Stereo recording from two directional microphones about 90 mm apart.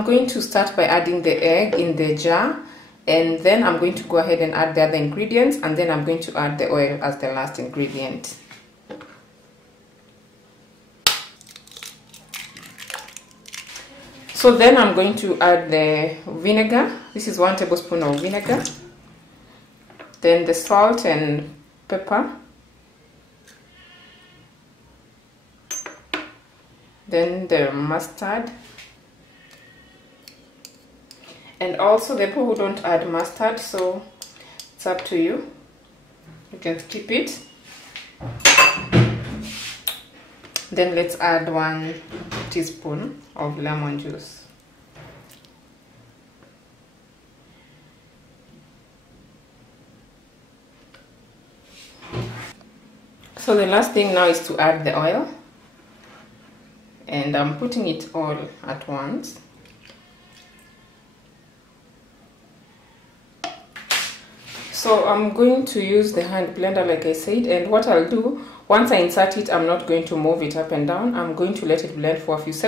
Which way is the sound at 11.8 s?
Centre (ahead or behind).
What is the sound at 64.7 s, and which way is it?
Speech, 35° left (ahead or behind).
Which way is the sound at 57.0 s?
35° left (ahead or behind).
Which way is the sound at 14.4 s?
40° left (ahead or behind).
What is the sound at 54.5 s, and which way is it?
Speech, 35° left (ahead or behind).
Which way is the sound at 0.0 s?
35° left (ahead or behind).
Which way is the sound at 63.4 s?
Centre (ahead or behind).